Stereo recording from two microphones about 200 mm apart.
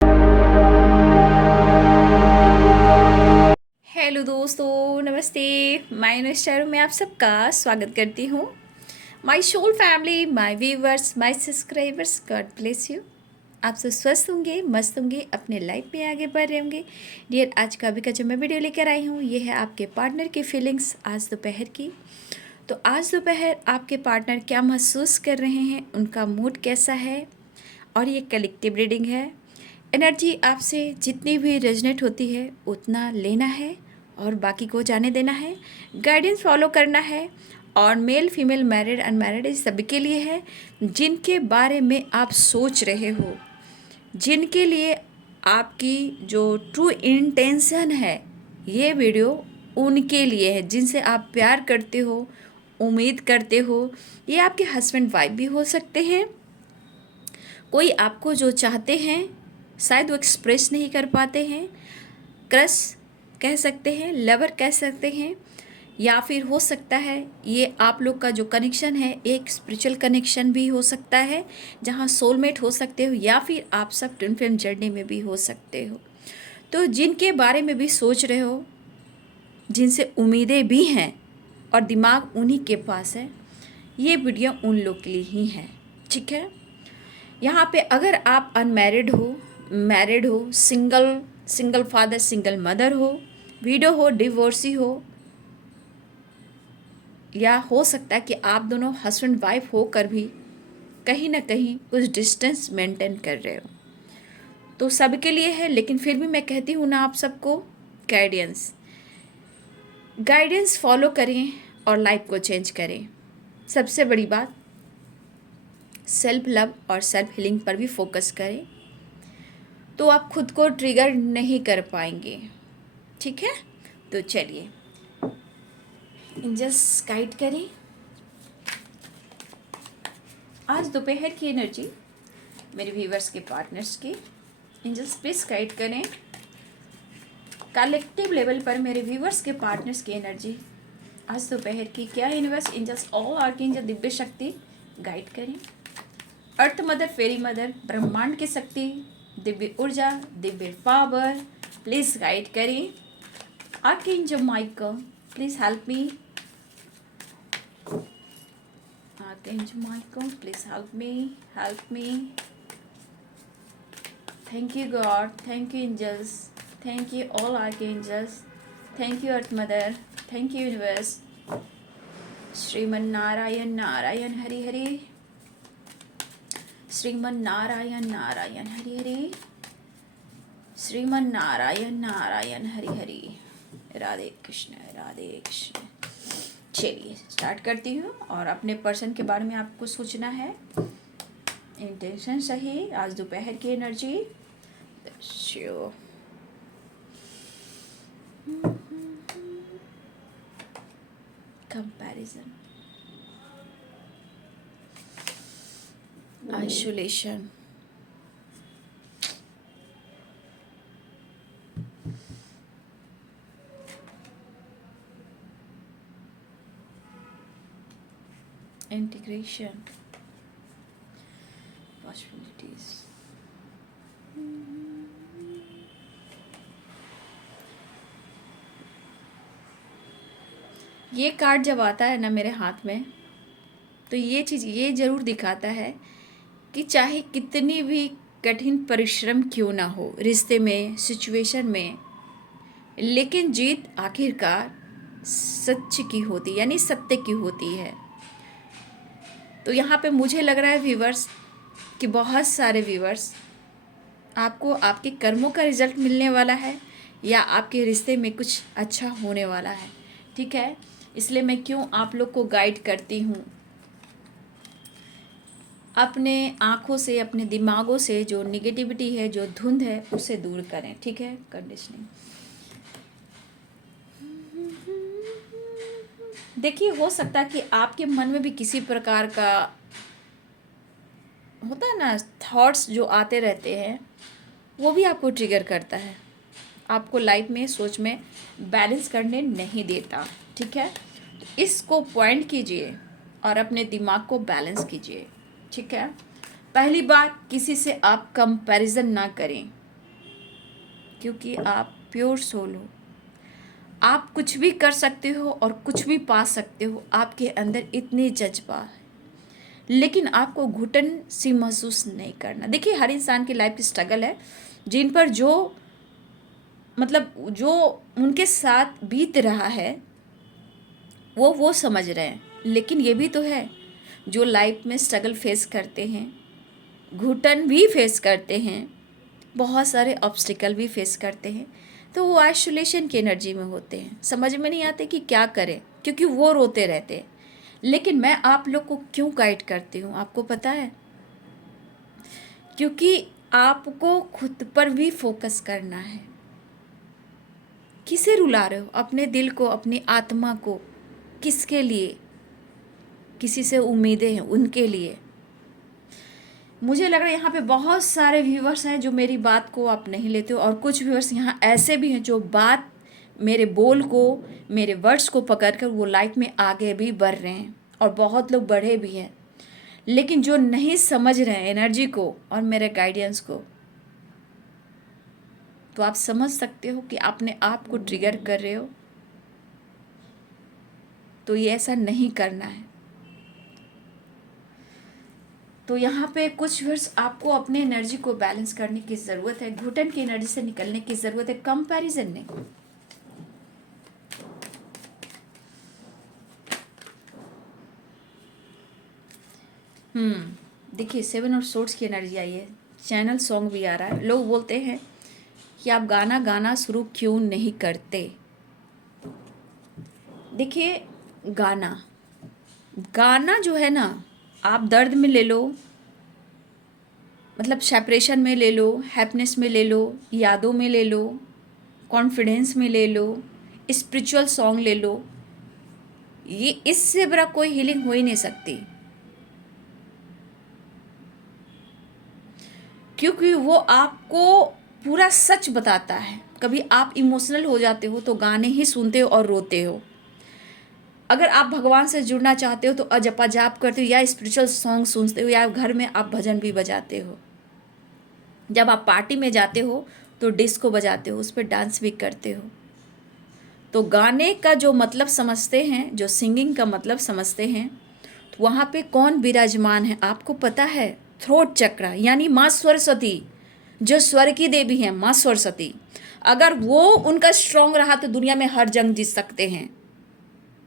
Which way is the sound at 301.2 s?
55° right (ahead or behind).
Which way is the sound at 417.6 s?
55° right (ahead or behind).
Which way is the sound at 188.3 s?
55° right (ahead or behind).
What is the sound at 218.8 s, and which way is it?
Speech, 55° right (ahead or behind).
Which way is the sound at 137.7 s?
55° right (ahead or behind).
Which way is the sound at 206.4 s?
55° right (ahead or behind).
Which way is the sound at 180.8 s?
60° right (ahead or behind).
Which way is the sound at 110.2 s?
45° right (ahead or behind).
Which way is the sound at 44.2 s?
50° right (ahead or behind).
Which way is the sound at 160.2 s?
60° right (ahead or behind).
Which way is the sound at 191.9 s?
60° right (ahead or behind).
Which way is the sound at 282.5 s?
55° right (ahead or behind).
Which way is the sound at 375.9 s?
55° right (ahead or behind).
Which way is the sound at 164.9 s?
55° right (ahead or behind).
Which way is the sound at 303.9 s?
55° right (ahead or behind).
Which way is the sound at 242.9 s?
55° right (ahead or behind).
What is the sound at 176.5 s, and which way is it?
Speech, 55° right (ahead or behind).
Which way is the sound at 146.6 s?
60° right (ahead or behind).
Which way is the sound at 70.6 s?
50° right (ahead or behind).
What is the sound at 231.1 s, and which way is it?
A woman's voice, 55° right (ahead or behind).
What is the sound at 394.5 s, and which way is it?
Typewriter, 35° right (ahead or behind).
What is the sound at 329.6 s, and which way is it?
A woman's voice, 55° right (ahead or behind).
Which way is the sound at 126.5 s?
55° right (ahead or behind).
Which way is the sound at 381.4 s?
55° right (ahead or behind).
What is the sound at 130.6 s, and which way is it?
A woman's voice, 55° right (ahead or behind).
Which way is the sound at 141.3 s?
60° right (ahead or behind).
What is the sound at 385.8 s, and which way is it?
A woman's voice, 60° right (ahead or behind).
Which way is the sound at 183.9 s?
55° right (ahead or behind).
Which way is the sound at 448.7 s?
55° right (ahead or behind).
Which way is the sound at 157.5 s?
35° right (ahead or behind).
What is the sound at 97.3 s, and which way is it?
A woman's voice, 50° right (ahead or behind).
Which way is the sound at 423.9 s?
55° right (ahead or behind).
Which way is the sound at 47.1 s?
50° right (ahead or behind).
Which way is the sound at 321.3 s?
60° right (ahead or behind).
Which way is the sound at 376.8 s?
60° right (ahead or behind).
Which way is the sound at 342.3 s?
55° right (ahead or behind).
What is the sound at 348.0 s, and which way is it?
A woman's voice, 55° right (ahead or behind).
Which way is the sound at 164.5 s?
60° right (ahead or behind).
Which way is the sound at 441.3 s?
55° right (ahead or behind).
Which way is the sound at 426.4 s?
50° right (ahead or behind).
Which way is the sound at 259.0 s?
55° right (ahead or behind).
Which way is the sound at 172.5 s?
55° right (ahead or behind).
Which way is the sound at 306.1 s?
60° right (ahead or behind).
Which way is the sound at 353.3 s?
55° right (ahead or behind).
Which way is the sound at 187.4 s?
55° right (ahead or behind).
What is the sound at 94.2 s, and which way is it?
A woman's voice, 50° right (ahead or behind).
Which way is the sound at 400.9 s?
55° right (ahead or behind).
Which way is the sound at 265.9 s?
55° right (ahead or behind).